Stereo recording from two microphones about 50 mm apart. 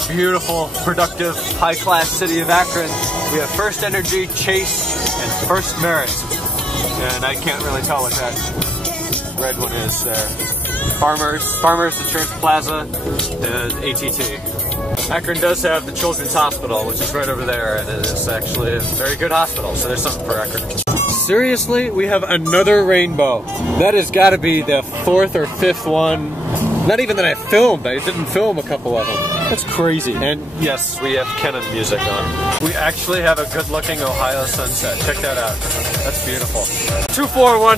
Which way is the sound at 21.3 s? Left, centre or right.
Left.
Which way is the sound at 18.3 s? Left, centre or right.
Centre.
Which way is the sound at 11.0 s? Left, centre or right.
Right.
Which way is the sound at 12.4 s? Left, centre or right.
Centre.